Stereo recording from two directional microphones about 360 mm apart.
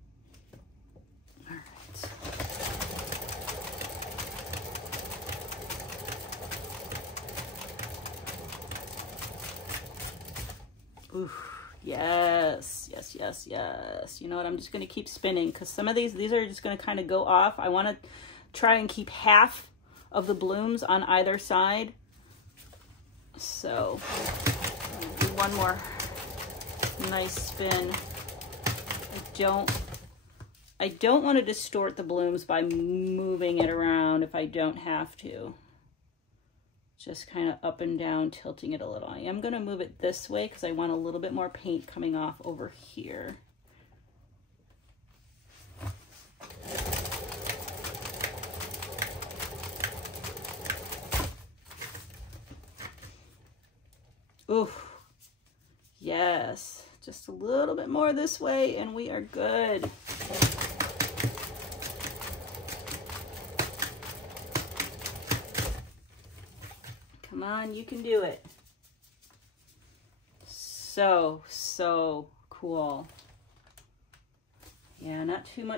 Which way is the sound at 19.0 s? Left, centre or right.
Centre.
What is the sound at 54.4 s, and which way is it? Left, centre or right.
Speech, centre.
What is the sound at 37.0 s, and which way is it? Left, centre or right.
Speech, centre.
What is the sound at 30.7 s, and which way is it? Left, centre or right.
Speech, centre.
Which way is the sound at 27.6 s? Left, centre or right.
Centre.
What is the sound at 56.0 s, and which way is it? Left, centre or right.
Speech, centre.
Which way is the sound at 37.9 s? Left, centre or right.
Centre.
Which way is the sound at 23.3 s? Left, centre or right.
Centre.